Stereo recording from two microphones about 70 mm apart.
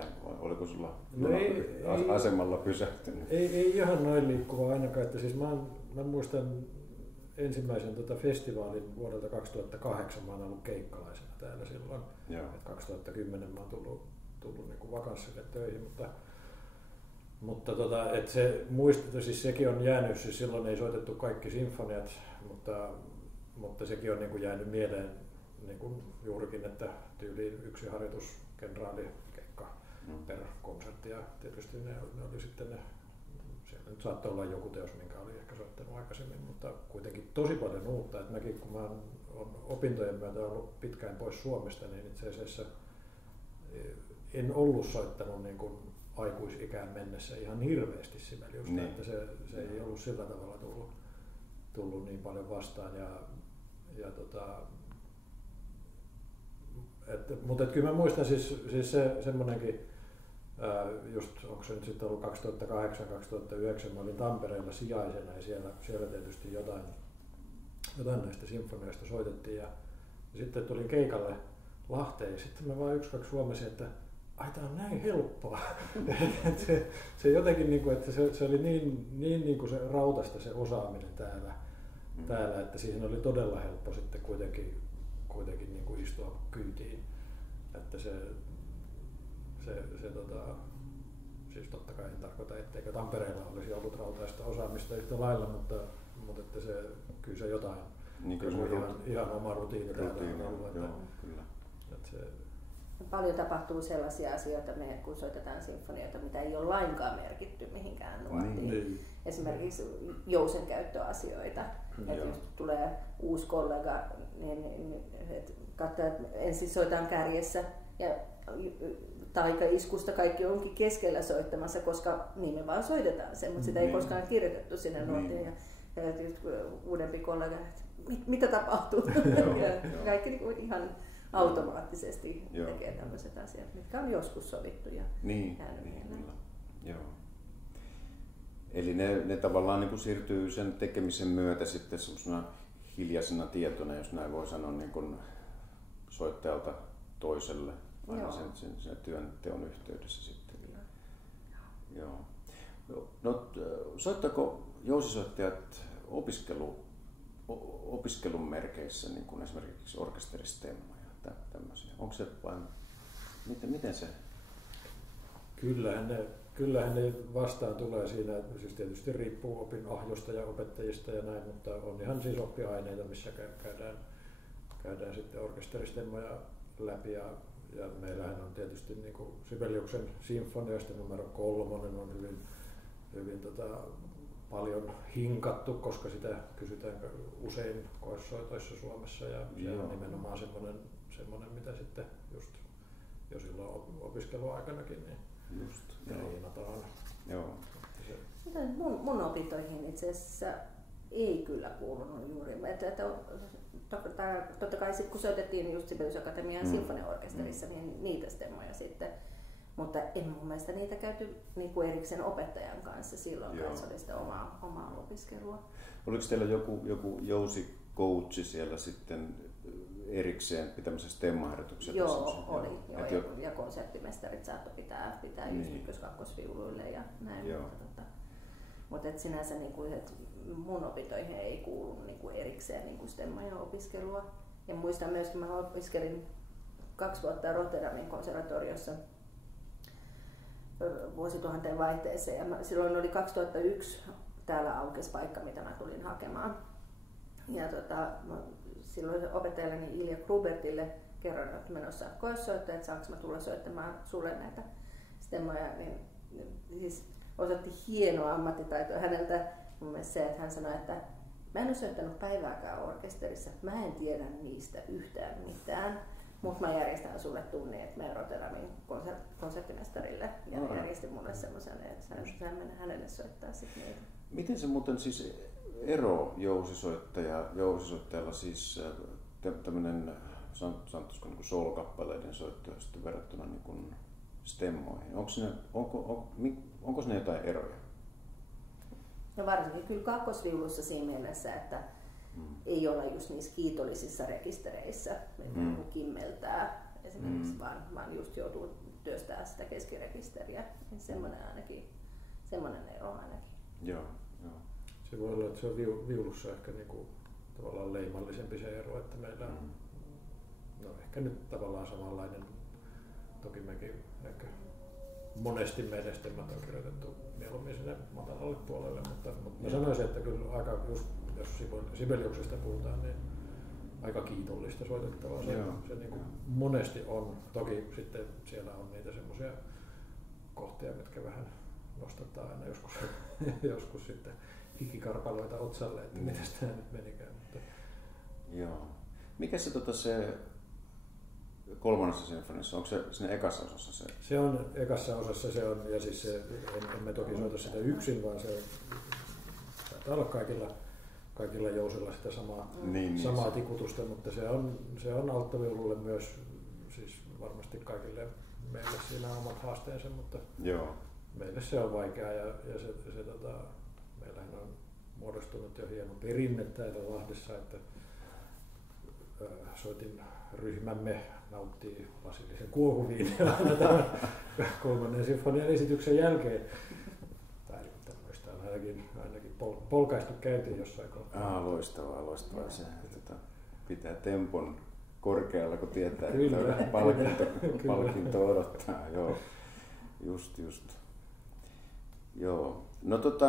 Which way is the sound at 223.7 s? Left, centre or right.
Right.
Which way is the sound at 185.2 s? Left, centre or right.
Right.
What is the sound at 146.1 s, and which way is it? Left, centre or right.
Speech, left.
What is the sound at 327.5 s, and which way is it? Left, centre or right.
Speech, right.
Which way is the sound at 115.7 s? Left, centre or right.
Right.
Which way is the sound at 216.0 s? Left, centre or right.
Left.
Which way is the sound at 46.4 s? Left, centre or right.
Right.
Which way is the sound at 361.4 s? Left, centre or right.
Right.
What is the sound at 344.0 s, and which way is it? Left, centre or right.
Speech, right.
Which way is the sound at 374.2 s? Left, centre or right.
Right.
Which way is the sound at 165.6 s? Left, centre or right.
Right.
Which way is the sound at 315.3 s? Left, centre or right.
Right.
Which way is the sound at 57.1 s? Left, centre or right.
Right.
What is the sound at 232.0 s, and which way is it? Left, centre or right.
Speech, right.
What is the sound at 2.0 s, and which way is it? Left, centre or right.
Speech, left.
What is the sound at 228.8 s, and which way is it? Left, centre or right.
Speech, right.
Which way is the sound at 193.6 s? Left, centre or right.
Right.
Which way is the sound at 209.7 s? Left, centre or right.
Right.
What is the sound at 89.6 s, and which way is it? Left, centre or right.
A man's voice, right.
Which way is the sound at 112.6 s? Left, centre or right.
Right.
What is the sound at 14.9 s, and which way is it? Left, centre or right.
A man's voice, right.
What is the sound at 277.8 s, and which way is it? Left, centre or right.
Speech, left.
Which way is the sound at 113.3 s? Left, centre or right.
Right.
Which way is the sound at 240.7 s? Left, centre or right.
Right.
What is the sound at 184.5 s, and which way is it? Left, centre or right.
Speech, right.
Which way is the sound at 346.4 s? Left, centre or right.
Right.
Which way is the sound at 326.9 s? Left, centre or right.
Right.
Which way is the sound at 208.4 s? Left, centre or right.
Right.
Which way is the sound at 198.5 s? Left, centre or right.
Right.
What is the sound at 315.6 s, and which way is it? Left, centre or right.
Speech, right.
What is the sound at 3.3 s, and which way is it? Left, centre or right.
A man's voice, right.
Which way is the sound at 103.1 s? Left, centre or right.
Right.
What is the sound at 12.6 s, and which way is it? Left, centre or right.
A man's voice, right.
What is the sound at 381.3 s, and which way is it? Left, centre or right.
Speech, left.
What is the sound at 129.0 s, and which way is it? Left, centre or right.
Speech, right.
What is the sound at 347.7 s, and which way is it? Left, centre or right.
Speech, right.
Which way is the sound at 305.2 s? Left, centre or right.
Right.